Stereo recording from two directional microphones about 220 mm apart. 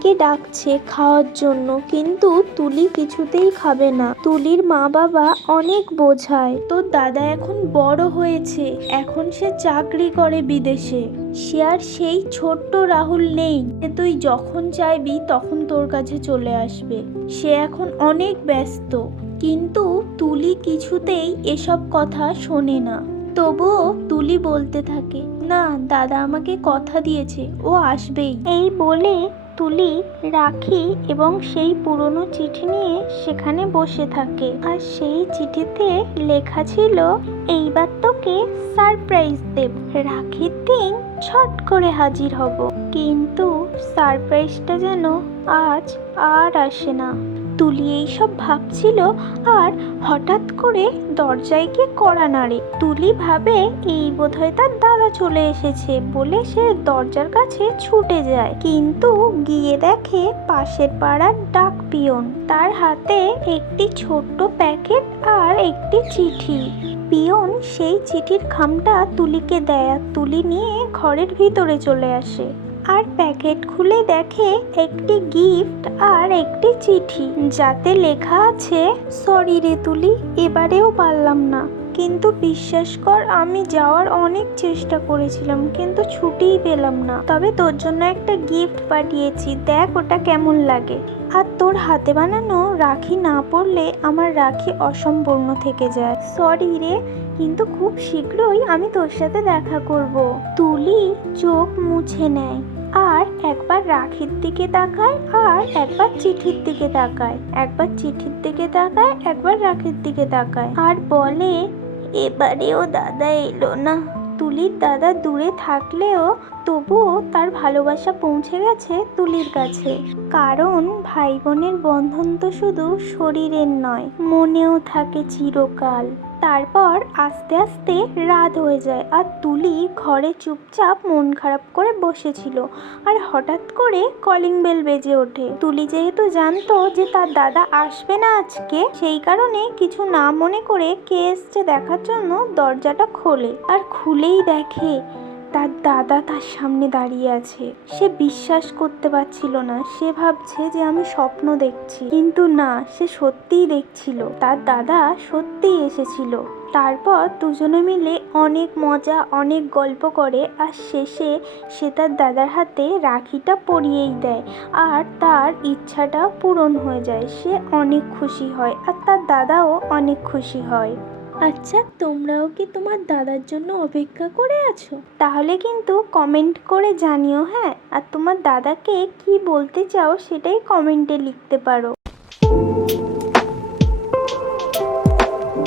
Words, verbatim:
কে ডাকছে খাওয়ার জন্য, কিন্তু তুলি কিছুতেই খাবে না। তুলির মা বাবা অনেক বোঝায়, তোর দাদা এখন বড় হয়েছে, এখন সে চাকরি করে বিদেশে, সে আর সেই ছোট্ট রাহুল নেই যে তুই যখন চাইবি তখন তোর কাছে চলে আসবে, সে এখন অনেক ব্যস্ত। কিন্তু তুলি কিছুতেই এসব কথা শোনে না। তবুও তুলি বলতে থাকে, না দাদা আমাকে কথা দিয়েছে, ও আসবেই। এই বলে তুলি রাখি এবং সেই পুরনো চিঠি নিয়ে সেখানে বসে থাকে। আর সেই চিঠিতে লেখা ছিল, এইবার তোকে সারপ্রাইজ দেব, রাখির দিন ছট করে হাজির হব। কিন্তু সারপ্রাইজটা যেন আজ আর আসে না। তুলি এইসব ভাবছিল আর হঠাৎ করে দরজায় গিয়ে কড়া নাড়ে। তুলি ভাবে এই বোধহয় তার দাদা চলে এসেছে বলে সে দরজার কাছে ছুটে যায়, কিন্তু গিয়ে দেখে পাশের পাড়ার ডাক পিয়ন, তার হাতে একটি ছোট্ট প্যাকেট আর একটি চিঠি। পিয়ন সেই চিঠির খামটা তুলিকে দেয় আর তুলি নিয়ে ঘরের ভিতরে চলে আসে আর প্যাকেট খুলে দেখে একটি গিফট আর একটি চিঠি, যাতে লেখা আছে, সরি রে তুলি, এবারেও পারলাম না, কিন্তু বিশ্বাস কর আমি যাওয়ার অনেক চেষ্টা করেছিলাম কিন্তু ছুটিই পেলাম না, তবে তোর জন্য একটা গিফট পাঠিয়েছি, দেখ ওটা কেমন লাগে। আর তোর হাতে বানানো রাখি না পড়লে আমার রাখি অসম্পূর্ণ থেকে যায়, সরি রে, কিন্তু খুব শীঘ্রই আমি তোর সাথে দেখা করব। তুলি চোখ মুছে নেয় আর একবার রাখির দিকে তাকায় আর একবার চিঠির দিকে তাকায়, একবার চিঠির দিকে তাকায় একবার রাখির দিকে তাকায় আর বলে, এবারেও দাদা এলো না। তুলির দাদা দূরে থাকলেও তবুও তার ভালোবাসা পৌঁছে গেছে তুলির কাছে, কারণ ভাই বোনের বন্ধন তো শুধু শরীরের নয়, মনেও থাকে চিরকাল। তারপর আস্তে আস্তে রাত হয়ে যায় আর তুলি ঘরে চুপচাপ মন খারাপ করে বসেছিল আর হঠাৎ করে কলিং বেল বেজে ওঠে। তুলি যেহেতু জানতো যে তার দাদা আসবে না আজকে, সেই কারণে কিছু না মনে করে কে এসছে দেখার জন্য দরজাটা খোলে আর খুলেই দেখে তার দাদা তার সামনে দাঁড়িয়ে আছে। সে বিশ্বাস করতে পারছিল না, সে ভাবছে যে আমি স্বপ্ন দেখছি, কিন্তু না, সে সত্যিই দেখছিল, তার দাদা সত্যিই এসেছিল। তারপর দুজনে মিলে অনেক মজা অনেক গল্প করে আর শেষে সে তার দাদার হাতে রাখিটা পরিয়েই দেয় আর তার ইচ্ছাটা পূরণ হয়ে যায়। সে অনেক খুশি হয় আর তার দাদাও অনেক খুশি হয়। আচ্ছা, তোমরাও কি তোমার দাদার জন্য অপেক্ষা করে আছো? তাহলে কিন্তু কমেন্ট করে জানিও, হ্যাঁ, আর তোমার দাদাকে কি বলতে চাও সেটাই কমেন্টে লিখতে পারো।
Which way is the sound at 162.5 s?
25° right (ahead or behind).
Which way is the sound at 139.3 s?
20° right (ahead or behind).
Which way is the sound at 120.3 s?
30° right (ahead or behind).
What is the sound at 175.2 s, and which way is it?
Speech, 20° right (ahead or behind).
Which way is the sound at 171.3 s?
30° right (ahead or behind).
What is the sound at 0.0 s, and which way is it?
Speech, 25° right (ahead or behind).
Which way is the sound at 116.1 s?
20° right (ahead or behind).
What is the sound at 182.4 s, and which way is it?
Music, centre (ahead or behind).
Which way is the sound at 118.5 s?
20° right (ahead or behind).